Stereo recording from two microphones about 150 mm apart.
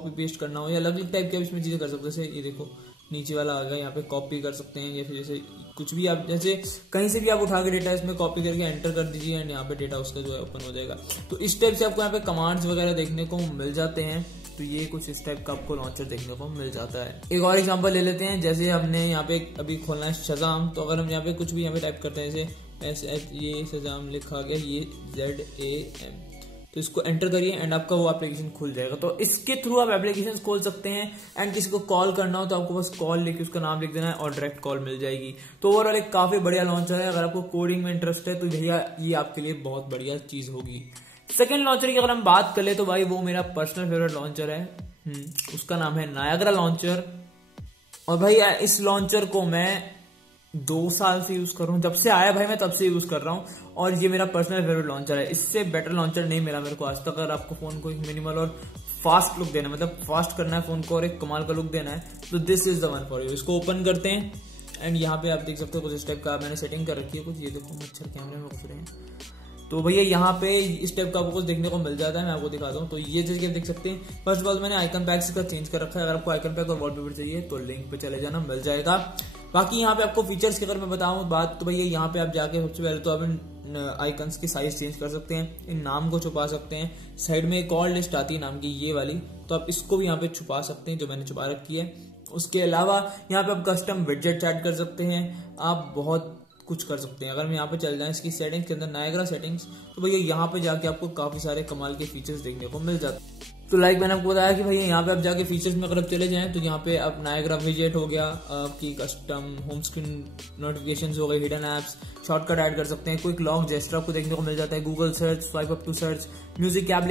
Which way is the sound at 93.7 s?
20° left (ahead or behind).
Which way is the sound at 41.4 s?
10° left (ahead or behind).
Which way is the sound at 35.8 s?
15° left (ahead or behind).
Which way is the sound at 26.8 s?
35° left (ahead or behind).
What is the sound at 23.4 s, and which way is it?
Speech, 35° left (ahead or behind).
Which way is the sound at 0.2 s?
30° left (ahead or behind).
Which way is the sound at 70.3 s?
20° left (ahead or behind).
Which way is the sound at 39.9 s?
35° left (ahead or behind).